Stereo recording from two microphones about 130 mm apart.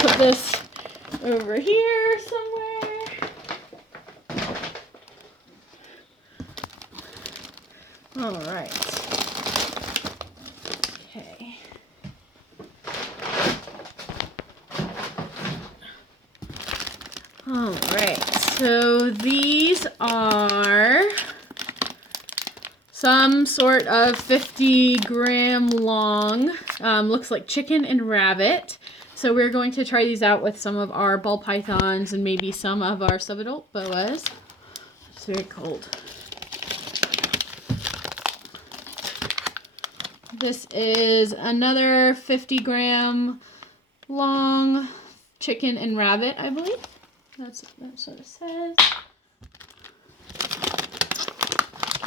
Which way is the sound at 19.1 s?
15° right (ahead or behind).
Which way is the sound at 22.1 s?
25° right (ahead or behind).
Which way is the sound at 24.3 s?
50° left (ahead or behind).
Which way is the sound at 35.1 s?
45° left (ahead or behind).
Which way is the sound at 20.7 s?
40° left (ahead or behind).